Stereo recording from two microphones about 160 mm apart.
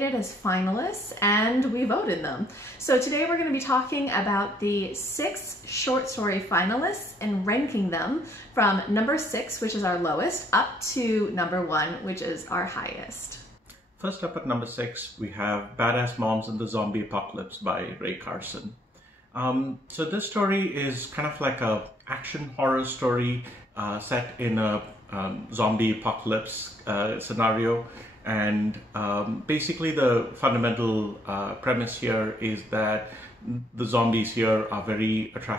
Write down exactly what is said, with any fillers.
as finalists, and we voted them. So today we're going to be talking about the six short story finalists and ranking them from number six, which is our lowest, up to number one, which is our highest. First up at number six, we have Badass Moms in the Zombie Apocalypse by Rae Carson. Um, so this story is kind of like a action horror story uh, set in a um, zombie apocalypse uh, scenario. And um, basically the fundamental uh, premise here is that the zombies here are very attractive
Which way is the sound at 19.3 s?
10° right (ahead or behind).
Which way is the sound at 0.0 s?
15° left (ahead or behind).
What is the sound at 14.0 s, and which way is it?
Speech, 10° right (ahead or behind).